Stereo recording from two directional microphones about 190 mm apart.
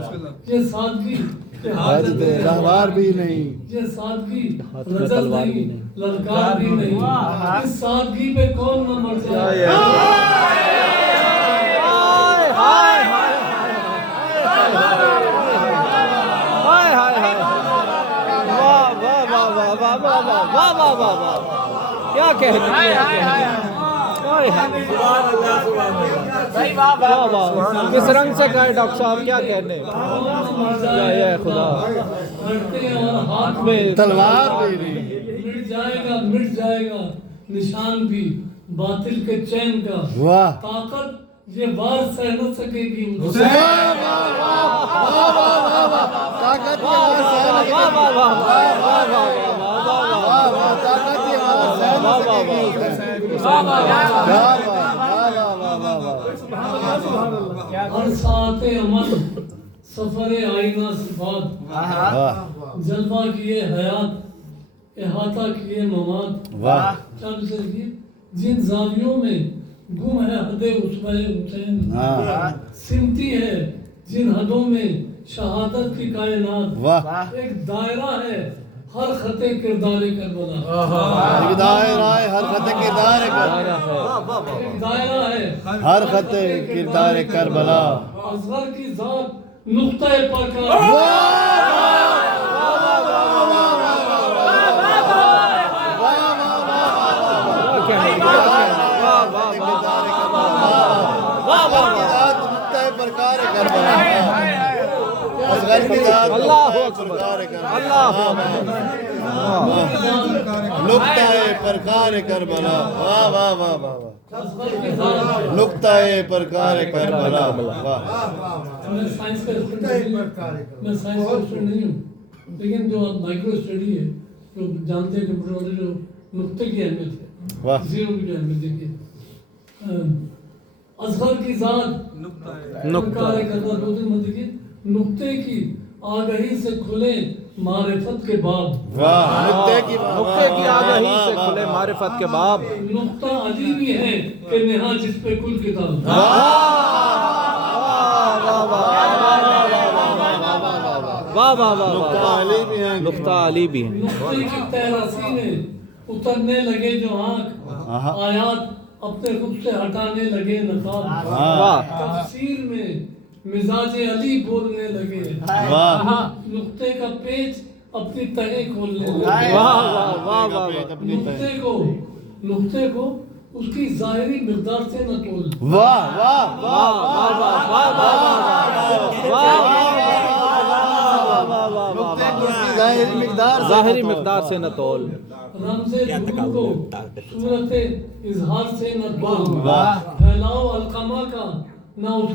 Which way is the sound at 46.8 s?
25° right (ahead or behind).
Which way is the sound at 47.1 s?
45° right (ahead or behind).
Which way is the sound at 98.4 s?
45° right (ahead or behind).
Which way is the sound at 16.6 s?
25° right (ahead or behind).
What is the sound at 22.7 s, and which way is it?
Speech, 10° right (ahead or behind).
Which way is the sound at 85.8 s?
40° right (ahead or behind).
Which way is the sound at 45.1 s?
50° right (ahead or behind).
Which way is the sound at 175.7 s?
40° right (ahead or behind).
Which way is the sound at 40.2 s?
50° right (ahead or behind).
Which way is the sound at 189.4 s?
35° right (ahead or behind).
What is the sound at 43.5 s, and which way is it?
Male singing, 50° right (ahead or behind).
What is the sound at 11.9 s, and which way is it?
Crowd, 20° right (ahead or behind).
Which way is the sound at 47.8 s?
25° right (ahead or behind).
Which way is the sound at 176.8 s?
25° right (ahead or behind).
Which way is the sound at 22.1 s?
35° right (ahead or behind).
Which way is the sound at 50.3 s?
45° right (ahead or behind).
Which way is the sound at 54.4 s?
45° right (ahead or behind).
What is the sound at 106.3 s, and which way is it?
A man's voice, 25° right (ahead or behind).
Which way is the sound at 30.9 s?
25° right (ahead or behind).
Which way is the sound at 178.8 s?
35° right (ahead or behind).